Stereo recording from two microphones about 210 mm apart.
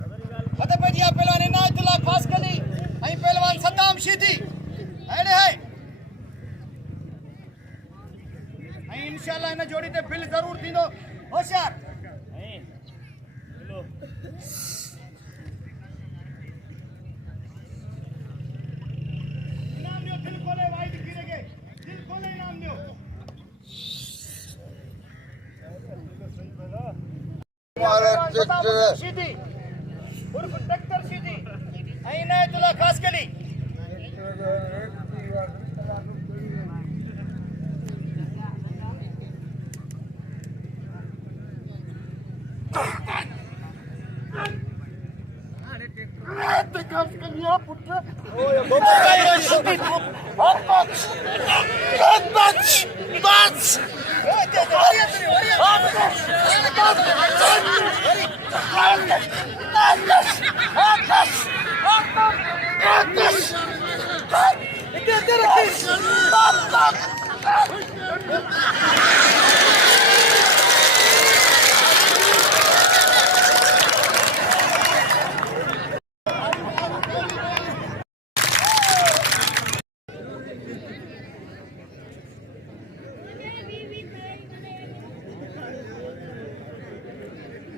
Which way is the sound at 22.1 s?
35° right (ahead or behind).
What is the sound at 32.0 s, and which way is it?
Speech, 35° left (ahead or behind).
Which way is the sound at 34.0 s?
50° right (ahead or behind).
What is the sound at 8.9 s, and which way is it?
A man's voice, 5° right (ahead or behind).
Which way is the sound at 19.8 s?
40° right (ahead or behind).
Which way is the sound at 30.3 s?
30° left (ahead or behind).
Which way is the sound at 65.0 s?
55° left (ahead or behind).